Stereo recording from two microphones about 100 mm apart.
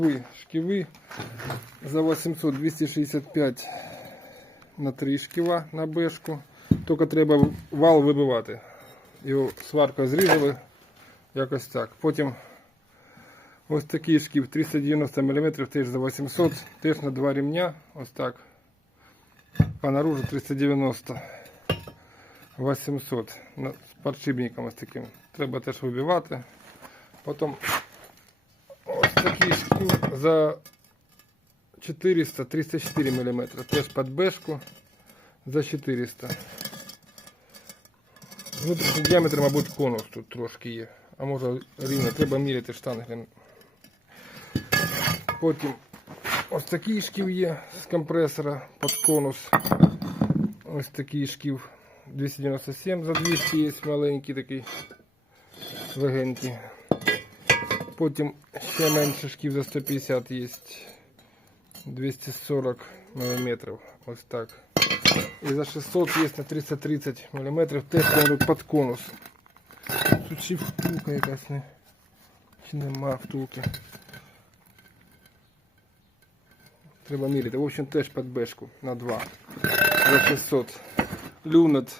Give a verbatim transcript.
Шківи за вісімсот двісті шістдесят п'ять на три шківа на бешку. Тільки треба вал вибивати. Його сваркою зрізали. Якось так. Потім ось такий шків триста дев'яносто міліметрів теж за вісімсот. Теж на два ремня. Ось так. По наружу триста дев'яносто. вісімсот. З подшипником ось таким. Треба теж вибивати. Потім ось такий шків за чотириста, триста чотири міліметри. Теж під бешку за чотириста. Внутрішній діаметр, мабуть, конус тут трошки є. А може рівно, треба міряти штангелем. Потім ось такий шків є з компресора під конус. Ось такий шків двісті дев'яносто сім за двісті є, маленький такий, легенький. Потім ще менше шків за сто п'ятдесят є, двісті сорок міліметрів, ось так. І за шістсот є на триста тридцять міліметрів, теж тут під конус. Тут ще втулка якась, не? Чи нема втулки. Треба міряти. В общем, теж під бешку на два. За шістсот. Люнет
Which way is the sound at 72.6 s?
20° left (ahead or behind).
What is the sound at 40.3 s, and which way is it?
Speech, 15° left (ahead or behind).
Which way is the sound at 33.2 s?
30° left (ahead or behind).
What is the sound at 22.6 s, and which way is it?
Speech, 20° left (ahead or behind).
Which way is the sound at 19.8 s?
15° left (ahead or behind).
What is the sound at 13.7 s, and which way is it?
Speech, 20° left (ahead or behind).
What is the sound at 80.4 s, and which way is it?
Speech, 10° left (ahead or behind).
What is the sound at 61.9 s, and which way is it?
Speech, 15° left (ahead or behind).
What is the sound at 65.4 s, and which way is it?
Speech, 5° left (ahead or behind).